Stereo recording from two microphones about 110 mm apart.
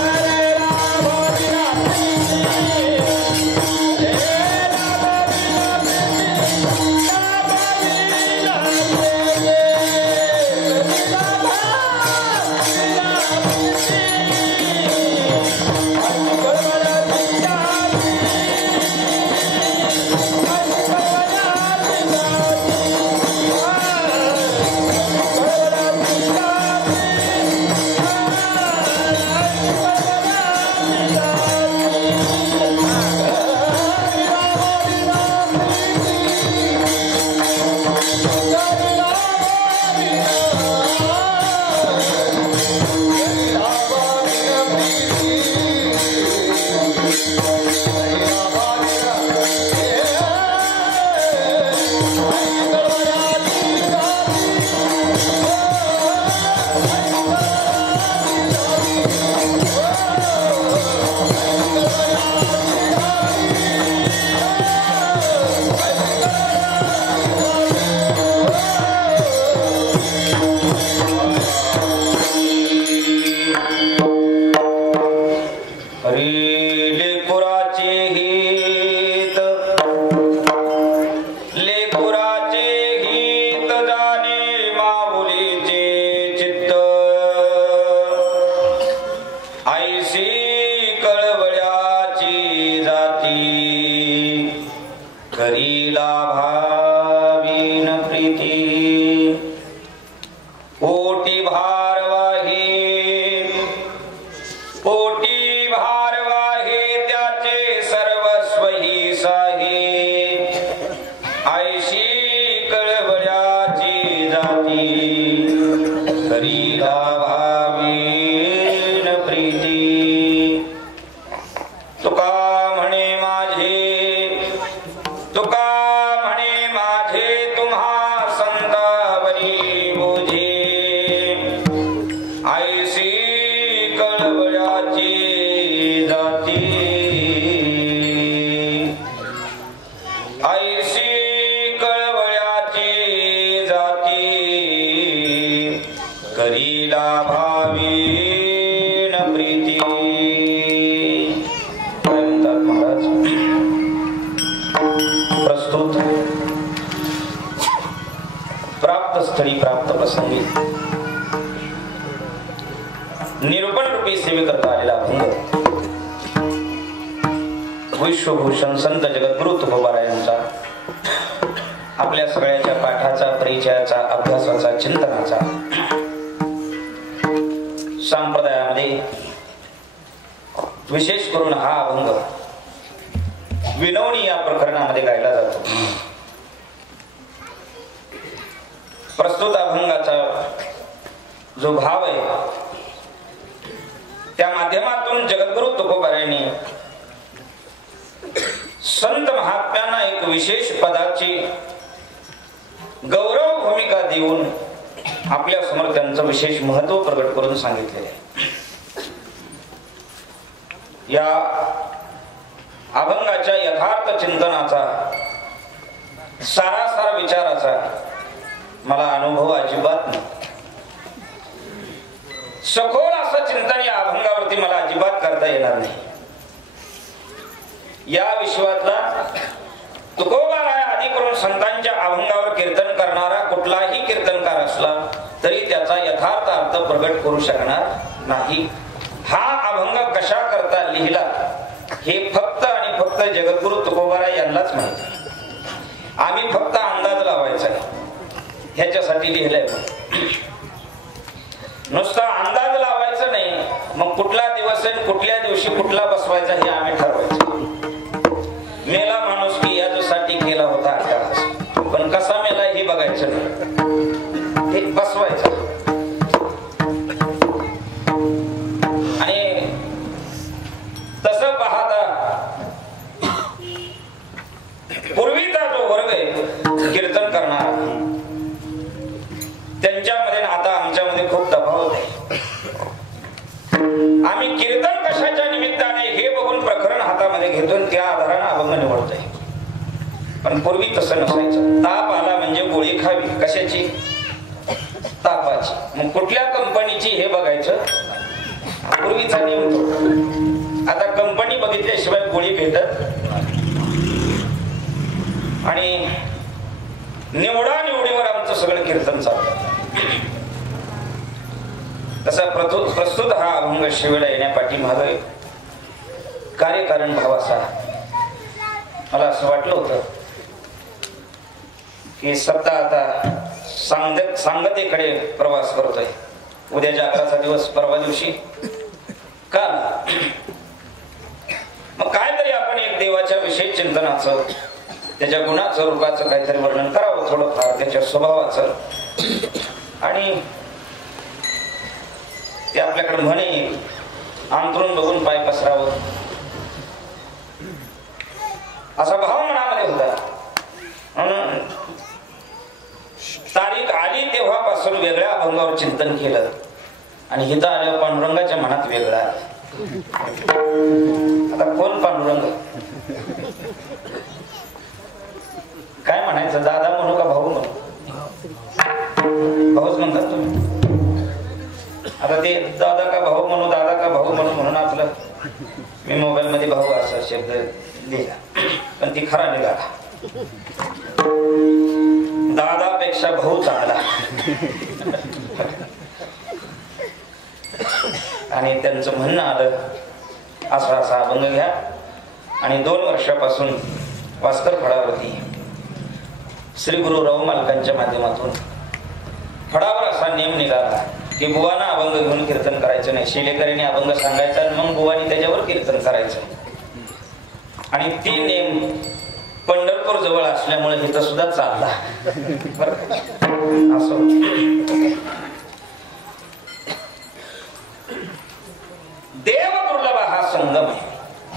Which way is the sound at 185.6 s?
40° right (ahead or behind).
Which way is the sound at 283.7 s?
40° right (ahead or behind).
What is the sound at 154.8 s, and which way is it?
Music, 45° right (ahead or behind).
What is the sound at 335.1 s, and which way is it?
A man's voice, 40° right (ahead or behind).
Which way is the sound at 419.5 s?
40° right (ahead or behind).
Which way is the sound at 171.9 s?
40° right (ahead or behind).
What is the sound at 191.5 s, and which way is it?
A man's voice, 40° right (ahead or behind).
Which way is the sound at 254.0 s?
45° right (ahead or behind).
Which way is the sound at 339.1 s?
55° right (ahead or behind).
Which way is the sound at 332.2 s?
40° right (ahead or behind).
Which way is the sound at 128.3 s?
40° right (ahead or behind).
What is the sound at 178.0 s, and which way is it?
Mantra, 40° right (ahead or behind).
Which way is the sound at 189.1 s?
40° right (ahead or behind).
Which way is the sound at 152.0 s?
45° right (ahead or behind).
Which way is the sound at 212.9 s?
40° right (ahead or behind).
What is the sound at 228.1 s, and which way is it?
A man's voice, 40° right (ahead or behind).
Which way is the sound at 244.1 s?
40° right (ahead or behind).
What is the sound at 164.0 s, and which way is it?
A man's voice, 45° right (ahead or behind).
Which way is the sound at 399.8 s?
40° right (ahead or behind).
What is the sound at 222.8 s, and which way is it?
A man's voice, 40° right (ahead or behind).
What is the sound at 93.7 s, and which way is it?
Mantra, 40° right (ahead or behind).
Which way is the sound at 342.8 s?
40° right (ahead or behind).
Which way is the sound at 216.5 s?
40° right (ahead or behind).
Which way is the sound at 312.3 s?
40° right (ahead or behind).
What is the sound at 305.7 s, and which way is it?
A man's voice, 40° right (ahead or behind).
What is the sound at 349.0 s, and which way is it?
A man's voice, 40° right (ahead or behind).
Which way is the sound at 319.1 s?
40° right (ahead or behind).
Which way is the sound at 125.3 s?
40° right (ahead or behind).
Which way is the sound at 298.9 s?
45° right (ahead or behind).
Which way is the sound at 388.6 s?
40° right (ahead or behind).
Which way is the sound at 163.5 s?
45° right (ahead or behind).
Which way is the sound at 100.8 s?
45° right (ahead or behind).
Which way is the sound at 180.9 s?
40° right (ahead or behind).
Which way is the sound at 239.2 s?
40° right (ahead or behind).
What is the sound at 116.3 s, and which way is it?
Music, 45° right (ahead or behind).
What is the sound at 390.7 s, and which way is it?
A man's voice, 40° right (ahead or behind).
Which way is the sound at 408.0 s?
40° right (ahead or behind).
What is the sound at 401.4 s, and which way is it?
A man's voice, 45° right (ahead or behind).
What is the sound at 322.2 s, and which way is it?
A man's voice, 40° right (ahead or behind).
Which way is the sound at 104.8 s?
45° right (ahead or behind).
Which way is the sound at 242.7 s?
40° right (ahead or behind).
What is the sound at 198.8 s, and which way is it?
A man's voice, 40° right (ahead or behind).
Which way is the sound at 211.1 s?
40° right (ahead or behind).